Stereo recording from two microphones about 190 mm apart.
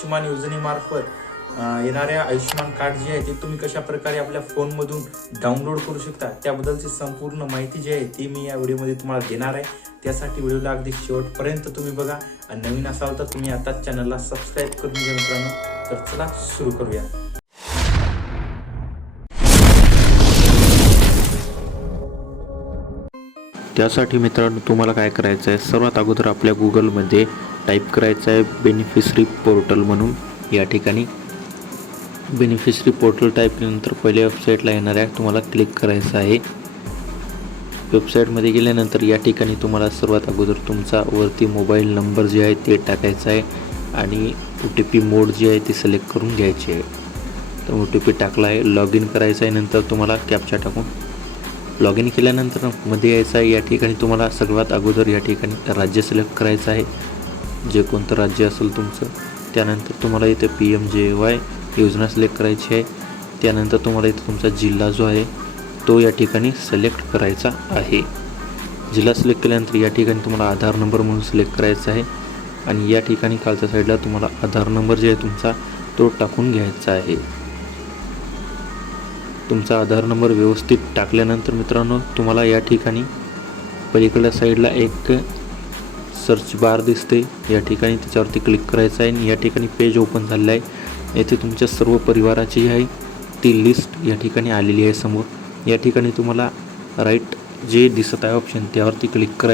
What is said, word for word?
आयुष्यमान योजनेमार्फत येणाऱ्या आयुष्यमान कार्ड जे आहे ते तुम्ही कशा प्रकारे आपल्या फोनमधून डाउनलोड करू शकता त्याबद्दलची संपूर्ण माहिती जी आहे ती मी या व्हिडिओमध्ये तुम्हाला देणार आहे। त्यासाठी व्हिडिओला अगदी शेवटपर्यंत तुम्ही बघा आणि नवीन असाल तर तुम्ही आताच चॅनलला सबस्क्राईब करून घ्या मित्रांनो। तर चला सुरू करूया। त्यासाठी मित्रांनो तुम्हाला काय करायचं आहे, सर्वात अगोदर आपल्या गुगलमध्ये टाईप करायचं आहे बेनिफिशरी पोर्टल म्हणून। या ठिकाणी बेनिफिशरी पोर्टल टाईप केल्यानंतर पहिल्या वेबसाईटला येणार आहे, तुम्हाला क्लिक करायचं आहे। वेबसाईटमध्ये गेल्यानंतर या ठिकाणी तुम्हाला सर्वात अगोदर तुमचा वरती मोबाईल नंबर जे आहे ते टाकायचा आहे आणि ओ टी पी मोड जे आहे ते सिलेक्ट करून घ्यायचे आहे। तर ओ टी पी टाकला आहे, लॉग इन करायचं आहे। नंतर तुम्हाला कॅप्चा टाकून लॉग इन केल्यानंतर मध्ये यायचं आहे। या ठिकाणी तुम्हाला सर्वात अगोदर या ठिकाणी राज्य सिलेक्ट करायचं आहे, जे कोणतं राज्य असेल तुमचं। त्यानंतर तुम्हाला इथे पी एम जे वाय योजना सिलेक्ट करायची आहे। त्यानंतर तुम्हाला इथे तुमचा जिल्हा जो आहे तो या ठिकाणी सिलेक्ट करायचा आहे। जिल्हा सिलेक्ट केल्यानंतर या ठिकाणी तुम्हाला आधार नंबर म्हणून सिलेक्ट करायचा आहे आणि या ठिकाणी खालच्या साईडला तुम्हाला आधार नंबर जे आहे तुमचा तो टाकून घ्यायचा आहे। तुमचा आधार नंबर व्यवस्थित टाकल्यानंतर मित्रांनो तुम्हाला या ठिकाणी पलीकडल्या साईडला एक सर्च बार दिसते, या ठिकाणी त्याच्यावरती क्लिक करायचं आहे आणि या ठिकाणी पेज ओपन झालेलं आहे। येथे तुमच्या सर्व परिवाराची आहे ती लिस्ट या ठिकाणी आलेली आहे समोर। या ठिकाणी तुम्हाला राईट जे दिसत आहे ऑप्शन त्यावरती क्लिक करायचं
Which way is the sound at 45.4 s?
20° left (ahead or behind).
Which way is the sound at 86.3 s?
20° left (ahead or behind).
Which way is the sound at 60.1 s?
25° left (ahead or behind).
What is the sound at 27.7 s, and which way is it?
Speech, 30° left (ahead or behind).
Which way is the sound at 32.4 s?
30° left (ahead or behind).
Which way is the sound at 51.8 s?
20° left (ahead or behind).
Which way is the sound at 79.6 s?
25° left (ahead or behind).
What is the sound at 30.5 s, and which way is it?
Speech, 30° left (ahead or behind).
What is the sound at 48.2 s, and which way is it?
Speech, 25° left (ahead or behind).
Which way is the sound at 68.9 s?
20° left (ahead or behind).